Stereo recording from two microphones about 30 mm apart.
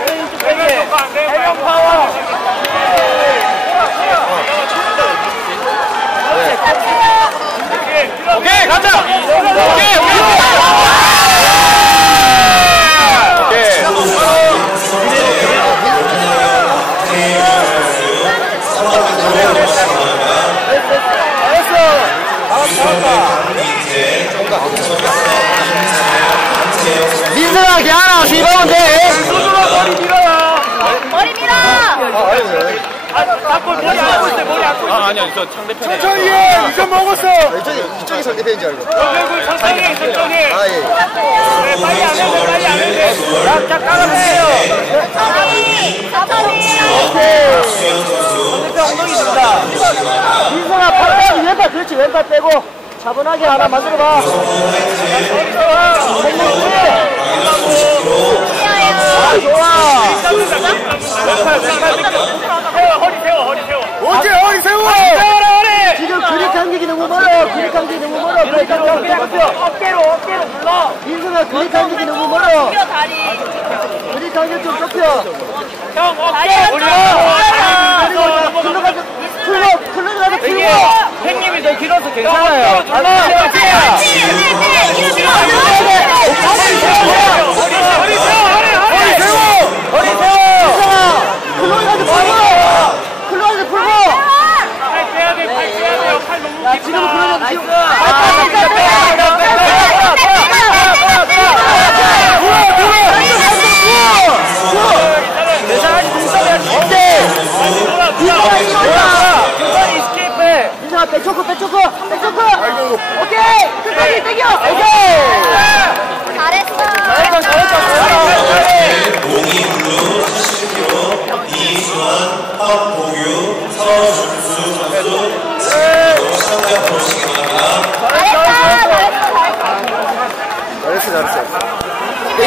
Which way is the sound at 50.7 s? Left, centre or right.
Left.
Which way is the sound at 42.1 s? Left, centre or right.
Centre.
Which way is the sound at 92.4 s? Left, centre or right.
Left.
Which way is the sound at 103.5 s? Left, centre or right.
Right.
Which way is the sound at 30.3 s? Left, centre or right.
Right.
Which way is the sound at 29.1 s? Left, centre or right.
Centre.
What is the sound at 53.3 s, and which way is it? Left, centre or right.
Speech, left.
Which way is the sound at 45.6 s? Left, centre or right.
Right.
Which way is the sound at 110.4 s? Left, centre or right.
Right.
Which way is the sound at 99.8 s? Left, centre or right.
Right.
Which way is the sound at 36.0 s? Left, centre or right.
Right.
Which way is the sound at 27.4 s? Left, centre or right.
Left.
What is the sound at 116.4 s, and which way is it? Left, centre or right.
Run, right.